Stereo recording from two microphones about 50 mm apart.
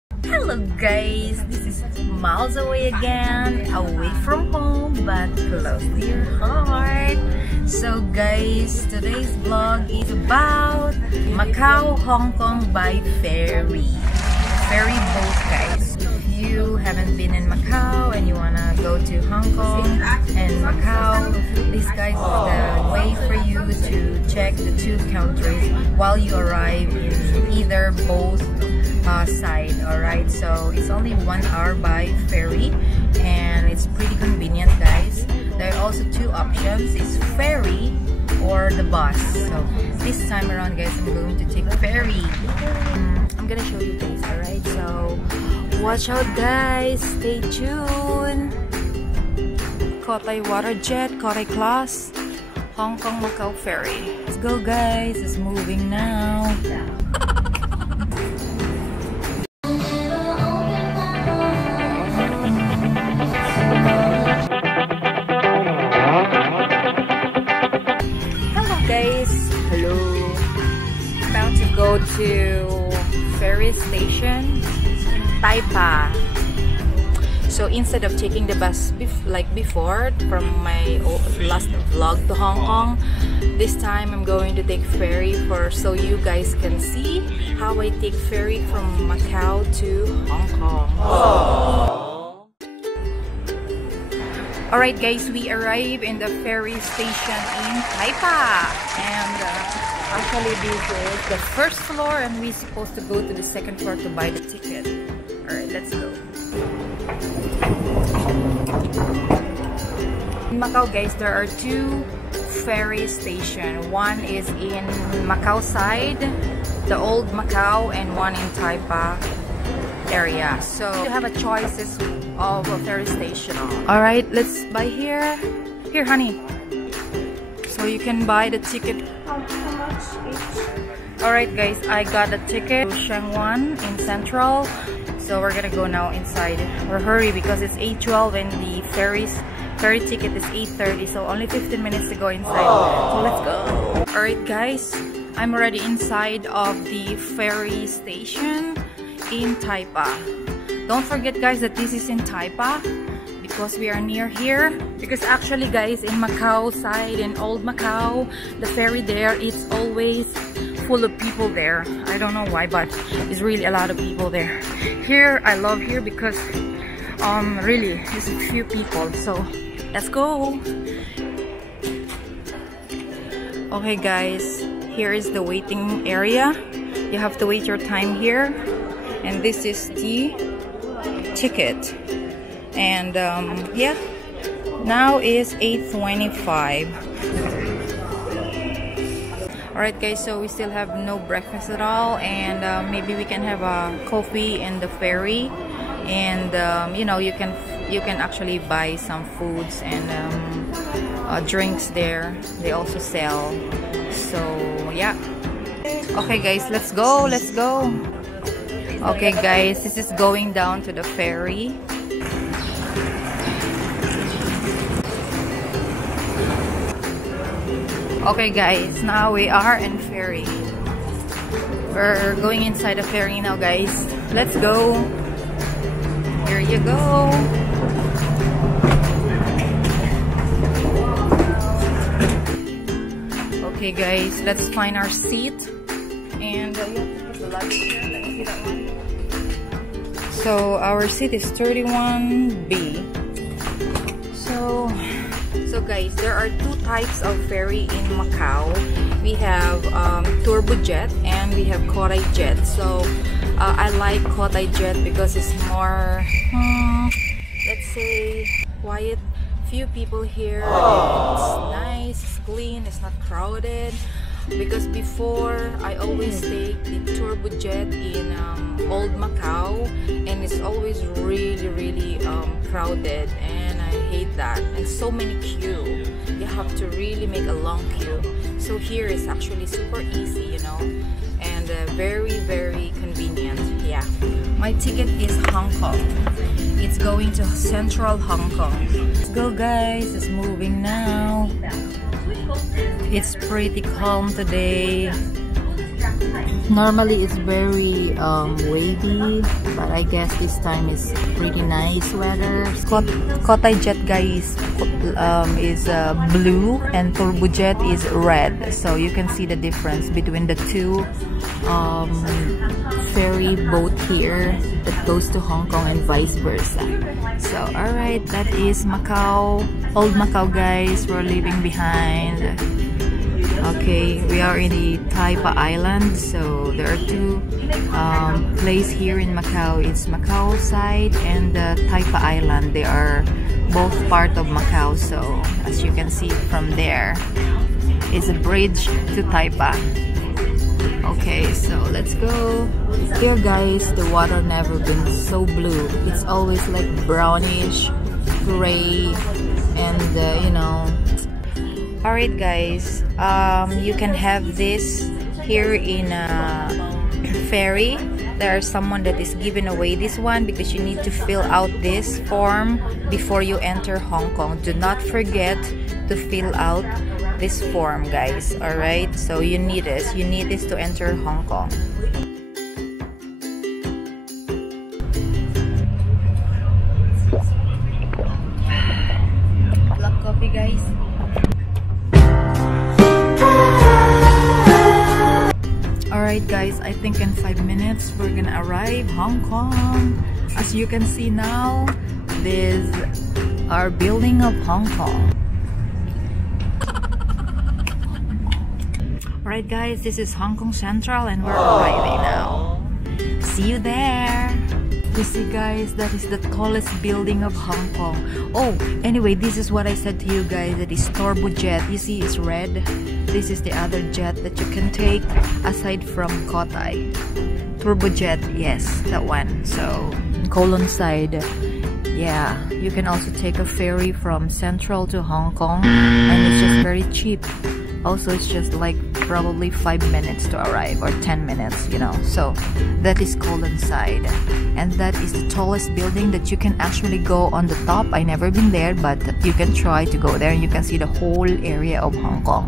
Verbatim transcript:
Hello guys, this is miles away again, away from home but close to your heart. So guys, today's vlog is about Macau, Hong Kong by ferry. Ferry boat guys. If you haven't been in Macau and you wanna go to Hong Kong and Macau, this guys is the way for you to check the two countries while you arrive in either both Uh, side. Alright, so it's only one hour by ferry and it's pretty convenient guys. There are also two options, it's ferry or the bus. So this time around guys, I'm going to take ferry. um, I'm gonna show you guys. Alright, so watch out guys, stay tuned. Cotai Water Jet, Cotai Class, Hong Kong Macau ferry. Let's go guys, it's moving now. Hello, about to go to ferry station in Taipa. So instead of taking the bus bef like before from my last vlog to Hong Kong, this time I'm going to take ferry for so you guys can see how I take ferry from Macau to Hong Kong. Alright guys, we arrived in the ferry station in Taipa, and uh, actually this is the first floor and we're supposed to go to the second floor to buy the ticket. Alright, let's go. In Macau guys, there are two ferry stations. One is in Macau side, the old Macau, and one in Taipa area. So you have a choices of a ferry station. Alright, let's buy here. Here honey. So you can buy the ticket. How much each? Alright guys, I got the ticket to Sheung-Wan in Central. So we're gonna go now inside. We're hurry because it's eight twelve and the ferries ferry ticket is eight thirty, so only fifteen minutes to go inside. So let's go. Alright guys, I'm already inside of the ferry station in Taipa. Don't forget guys that this is in Taipa because we are near here. Because actually guys, in Macau side, in old Macau, the ferry there, it's always full of people there. I don't know why, but it's really a lot of people there. Here, I love here because um really there's a few people. So let's go. Okay guys, here is the waiting area. You have to wait your time here. And this is the ticket, and um, yeah, now is eight twenty-five. Alright guys, so we still have no breakfast at all, and uh, maybe we can have a coffee in the ferry, and um, you know, you can you can actually buy some foods and um, uh, drinks there. They also sell. So yeah. Okay guys, let's go. Let's go. Okay guys, this is going down to the ferry. Okay guys, now we are in ferry. We're going inside the ferry now guys. Let's go. Here you go. Okay guys, let's find our seat. And uh, yeah, there's the luggage here. Let me see that one. So our seat is thirty-one B. So, so guys, there are two types of ferry in Macau. We have um, Turbojet and we have Cotai Jet. So uh, I like Cotai Jet because it's more, hmm, let's say, quiet. Few people here. It's nice, it's clean, it's not crowded. Because before I always take the Turbojet in um, Old Macau, and it's always really really um, crowded, and I hate that. And so many queue. You have to really make a long queue. So here is actually super easy, you know, and uh, very very convenient. Yeah. My ticket is Hong Kong. It's going to Central Hong Kong. Let's go guys, it's moving now. It's pretty calm today. Normally it's very um, wavy, but I guess this time is pretty nice weather. Cotai Jet guys um, is uh, blue and Turbojet is red. So you can see the difference between the two um, ferry boat here that goes to Hong Kong and vice versa. So alright, that is Macau, Old Macau guys, we're leaving behind. Okay, we are in the Taipa Island, so there are two um, places here in Macau. It's Macau side and the Taipa Island. They are both part of Macau, so as you can see from there, it's a bridge to Taipa. Okay, so let's go. Here guys, the water never been so blue. It's always like brownish, gray, and uh, you know. Alright guys, um, you can have this here in a ferry. There is someone that is giving away this one because you need to fill out this form before you enter Hong Kong. Do not forget to fill out this form guys, alright? So you need this, you need this to enter Hong Kong. Black coffee guys. Alright guys, I think in five minutes we're gonna arrive Hong Kong. As you can see now, this is our building of Hong Kong. Alright guys, this is Hong Kong Central and we're arriving now. See you there! You see guys, that is the tallest building of Hong Kong. Oh, anyway, this is what I said to you guys, that is Turbojet. You see it's red. This is the other jet that you can take aside from Cotai. Turbojet, yes, that one. So, Kowloon side, yeah, you can also take a ferry from Central to Hong Kong and it's just very cheap. Also, it's just like probably five minutes to arrive or ten minutes, you know. So that is Kowloon side, and that is the tallest building that you can actually go on the top. I never been there, but you can try to go there and you can see the whole area of Hong Kong.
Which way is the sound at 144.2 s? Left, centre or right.
Centre.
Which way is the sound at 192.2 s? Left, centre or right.
Centre.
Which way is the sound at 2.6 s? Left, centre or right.
Left.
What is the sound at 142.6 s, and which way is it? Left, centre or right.
Speech, centre.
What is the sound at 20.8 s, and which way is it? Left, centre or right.
Speech, centre.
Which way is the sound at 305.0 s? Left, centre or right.
Centre.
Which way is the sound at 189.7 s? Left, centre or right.
Left.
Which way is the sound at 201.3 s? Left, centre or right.
Left.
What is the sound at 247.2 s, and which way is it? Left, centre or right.
Speech, left.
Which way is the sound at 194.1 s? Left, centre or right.
Left.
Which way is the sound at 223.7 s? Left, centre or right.
Left.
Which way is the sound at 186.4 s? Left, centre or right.
Centre.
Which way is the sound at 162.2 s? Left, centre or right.
Left.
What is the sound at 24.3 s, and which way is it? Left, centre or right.
Music, left.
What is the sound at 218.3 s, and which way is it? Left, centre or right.
Speech, left.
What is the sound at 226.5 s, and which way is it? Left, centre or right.
Speech, centre.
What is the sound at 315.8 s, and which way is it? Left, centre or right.
Speech, left.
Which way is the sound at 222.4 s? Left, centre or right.
Left.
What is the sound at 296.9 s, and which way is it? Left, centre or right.
Music, left.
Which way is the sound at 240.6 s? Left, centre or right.
Left.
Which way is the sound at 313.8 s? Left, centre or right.
Left.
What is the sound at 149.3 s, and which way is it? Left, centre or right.
Speech, centre.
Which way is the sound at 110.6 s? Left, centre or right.
Centre.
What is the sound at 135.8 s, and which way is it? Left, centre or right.
A woman's voice, left.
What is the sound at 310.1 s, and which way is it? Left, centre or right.
Speech, left.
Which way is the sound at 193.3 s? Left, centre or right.
Left.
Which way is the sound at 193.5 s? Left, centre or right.
Centre.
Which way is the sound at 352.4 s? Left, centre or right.
Centre.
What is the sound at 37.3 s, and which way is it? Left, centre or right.
Speech, centre.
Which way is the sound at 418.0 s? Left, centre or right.
Centre.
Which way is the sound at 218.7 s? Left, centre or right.
Left.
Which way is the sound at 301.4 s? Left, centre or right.
Left.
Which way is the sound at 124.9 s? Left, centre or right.
Left.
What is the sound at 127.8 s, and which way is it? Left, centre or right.
Speech, centre.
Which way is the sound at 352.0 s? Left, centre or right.
Centre.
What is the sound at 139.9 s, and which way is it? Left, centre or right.
Speech, left.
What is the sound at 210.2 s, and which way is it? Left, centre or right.
A woman's voice, left.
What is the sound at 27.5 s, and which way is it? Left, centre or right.
Music, centre.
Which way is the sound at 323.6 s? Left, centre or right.
Centre.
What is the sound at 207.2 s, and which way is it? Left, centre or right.
A woman's voice, left.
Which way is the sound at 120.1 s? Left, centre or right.
Left.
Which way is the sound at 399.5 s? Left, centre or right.
Left.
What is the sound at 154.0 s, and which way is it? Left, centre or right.
Speech, left.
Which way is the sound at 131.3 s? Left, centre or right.
Left.